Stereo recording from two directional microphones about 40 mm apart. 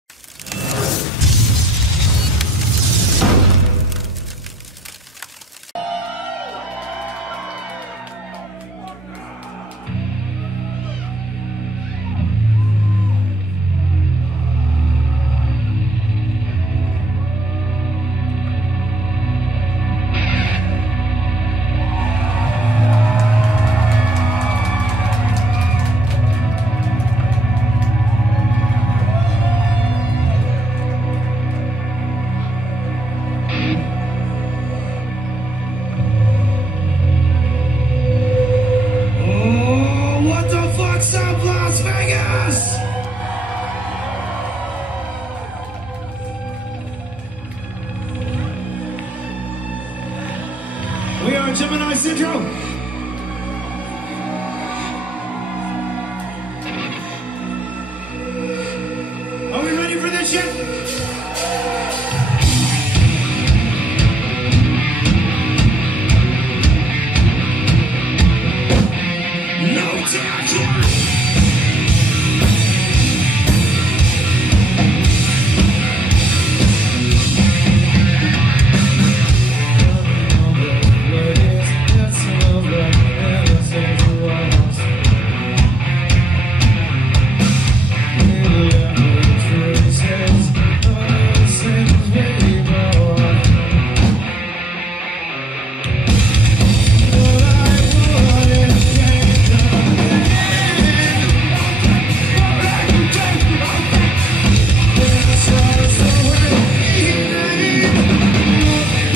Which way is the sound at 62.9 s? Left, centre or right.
Right.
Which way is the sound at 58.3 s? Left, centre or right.
Right.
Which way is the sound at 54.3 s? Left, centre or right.
Right.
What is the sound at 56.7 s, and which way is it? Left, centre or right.
Music, right.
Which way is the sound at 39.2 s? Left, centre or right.
Right.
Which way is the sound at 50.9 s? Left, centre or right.
Right.